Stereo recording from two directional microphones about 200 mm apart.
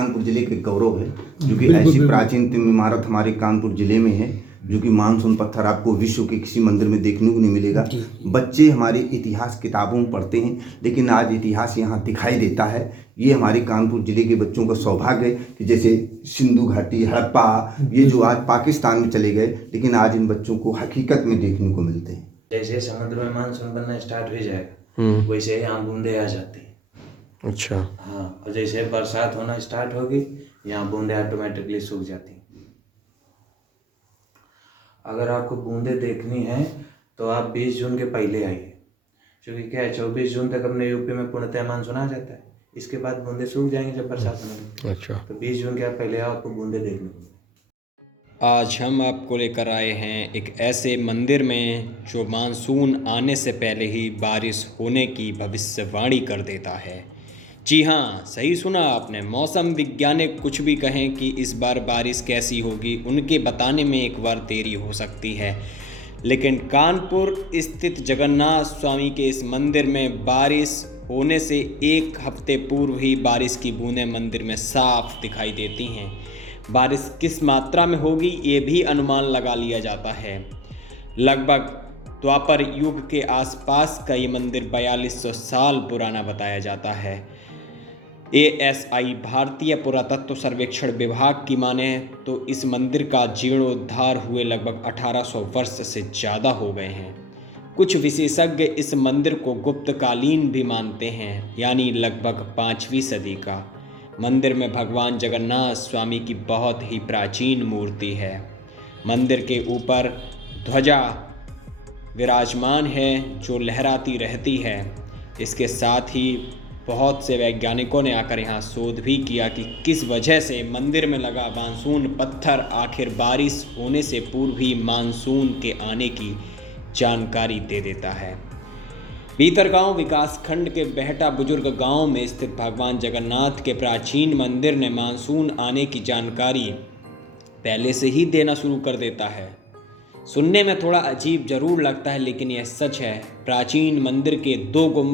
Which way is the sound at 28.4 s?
35° right (ahead or behind).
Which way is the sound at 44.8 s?
Centre (ahead or behind).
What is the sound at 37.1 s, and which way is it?
Speech, 15° right (ahead or behind).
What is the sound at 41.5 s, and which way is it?
A man's voice, 10° right (ahead or behind).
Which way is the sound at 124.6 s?
35° left (ahead or behind).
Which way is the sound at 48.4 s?
40° left (ahead or behind).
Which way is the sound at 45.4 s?
10° right (ahead or behind).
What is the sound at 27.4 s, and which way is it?
Speech, centre (ahead or behind).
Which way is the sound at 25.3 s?
40° right (ahead or behind).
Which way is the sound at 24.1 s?
35° right (ahead or behind).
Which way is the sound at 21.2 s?
10° right (ahead or behind).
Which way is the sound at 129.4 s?
35° left (ahead or behind).